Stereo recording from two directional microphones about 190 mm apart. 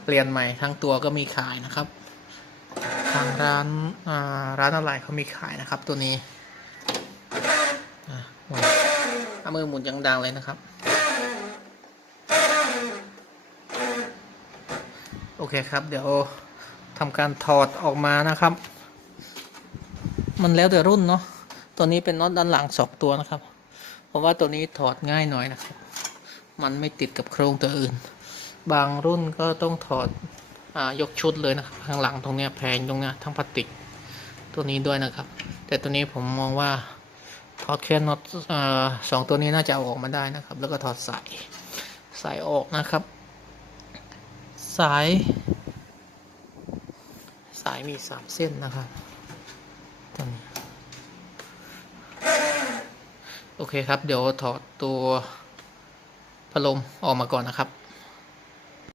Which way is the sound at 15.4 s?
15° left (ahead or behind).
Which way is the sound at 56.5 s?
Centre (ahead or behind).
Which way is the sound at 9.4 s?
25° left (ahead or behind).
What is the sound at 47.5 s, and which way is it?
Speech, 5° left (ahead or behind).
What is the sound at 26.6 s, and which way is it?
Speech, 65° left (ahead or behind).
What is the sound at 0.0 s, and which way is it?
Speech, 15° left (ahead or behind).